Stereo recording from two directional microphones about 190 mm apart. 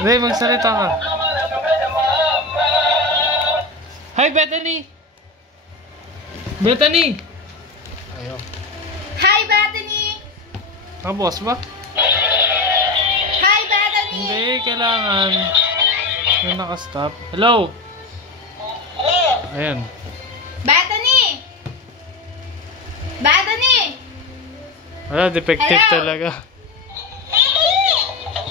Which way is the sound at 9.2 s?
60° right (ahead or behind).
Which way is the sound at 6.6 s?
30° right (ahead or behind).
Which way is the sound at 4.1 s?
40° right (ahead or behind).